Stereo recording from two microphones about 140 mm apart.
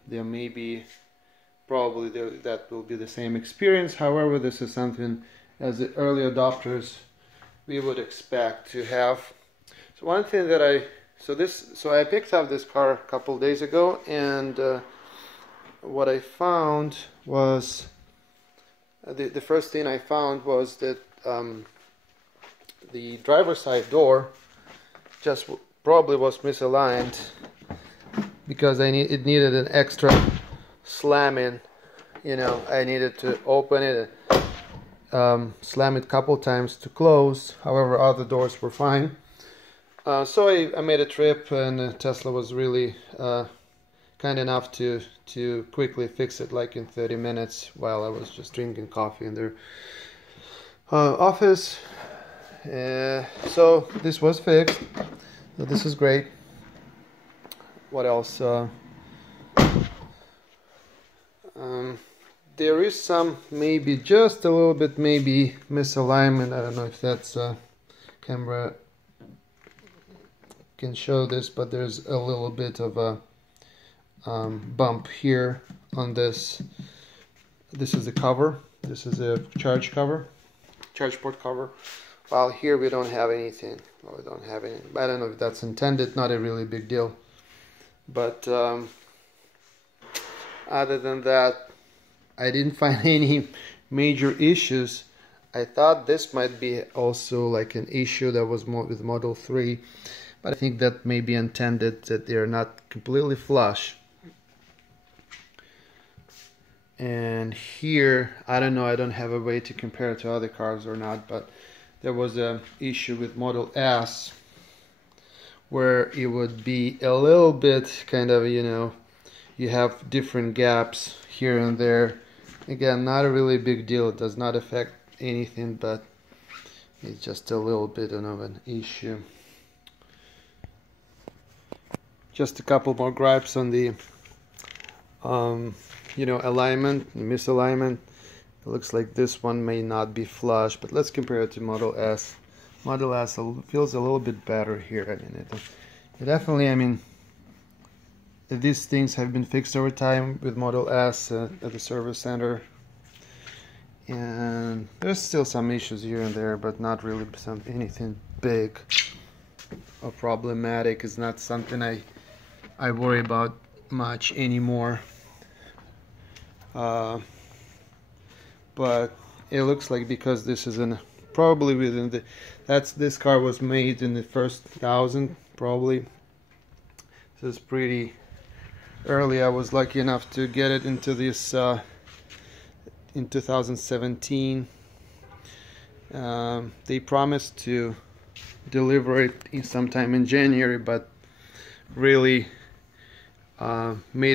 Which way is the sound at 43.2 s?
5° left (ahead or behind).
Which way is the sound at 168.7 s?
5° right (ahead or behind).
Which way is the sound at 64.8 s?
10° right (ahead or behind).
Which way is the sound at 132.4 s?
Centre (ahead or behind).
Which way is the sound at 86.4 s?
5° right (ahead or behind).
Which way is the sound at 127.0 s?
5° right (ahead or behind).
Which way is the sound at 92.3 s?
25° right (ahead or behind).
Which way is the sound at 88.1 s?
15° right (ahead or behind).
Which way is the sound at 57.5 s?
20° right (ahead or behind).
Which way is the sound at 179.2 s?
5° left (ahead or behind).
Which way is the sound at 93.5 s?
15° right (ahead or behind).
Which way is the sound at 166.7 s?
Centre (ahead or behind).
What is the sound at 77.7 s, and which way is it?
Speech, 10° right (ahead or behind).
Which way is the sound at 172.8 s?
20° left (ahead or behind).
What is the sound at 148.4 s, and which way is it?
Speech, 15° left (ahead or behind).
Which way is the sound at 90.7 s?
15° right (ahead or behind).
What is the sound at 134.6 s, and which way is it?
Dog, 10° right (ahead or behind).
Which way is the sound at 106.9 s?
10° left (ahead or behind).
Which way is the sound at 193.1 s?
5° left (ahead or behind).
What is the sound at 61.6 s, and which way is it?
Speech, 25° right (ahead or behind).